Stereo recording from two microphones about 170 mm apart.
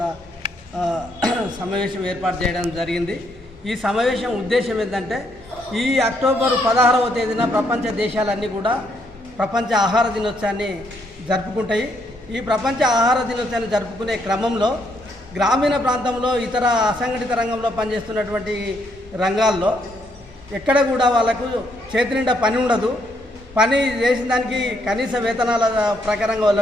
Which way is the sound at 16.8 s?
5° right (ahead or behind).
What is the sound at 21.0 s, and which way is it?
A man's voice, 25° right (ahead or behind).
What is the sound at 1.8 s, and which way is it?
A man's voice, 5° left (ahead or behind).